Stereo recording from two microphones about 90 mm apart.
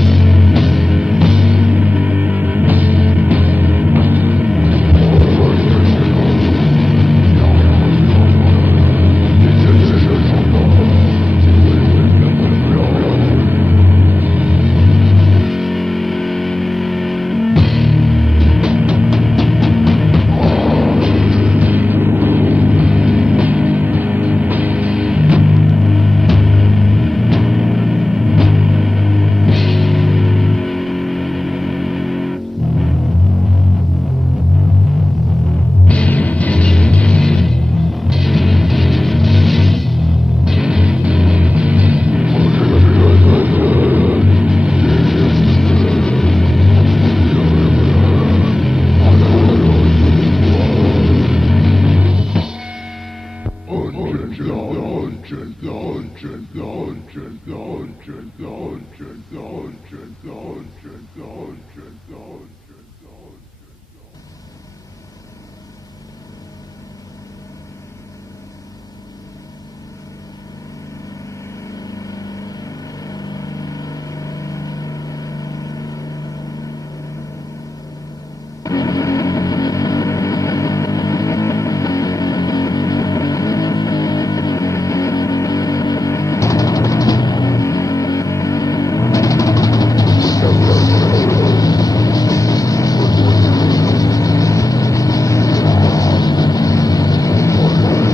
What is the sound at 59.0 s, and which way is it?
Speech, centre (ahead or behind).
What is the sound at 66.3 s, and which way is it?
Vehicle, 45° left (ahead or behind).